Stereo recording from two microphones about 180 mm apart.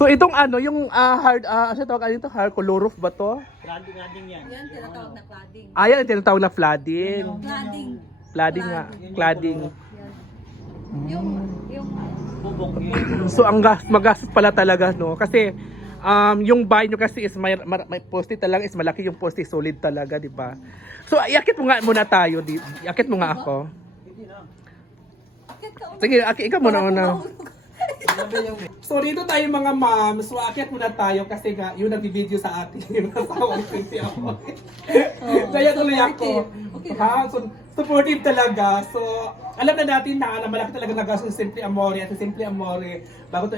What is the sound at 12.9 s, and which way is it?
A man's voice, 15° left (ahead or behind).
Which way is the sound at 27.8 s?
55° left (ahead or behind).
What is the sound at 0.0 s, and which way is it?
A man's voice, 10° left (ahead or behind).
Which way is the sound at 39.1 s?
15° left (ahead or behind).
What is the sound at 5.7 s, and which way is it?
A man's voice, 15° left (ahead or behind).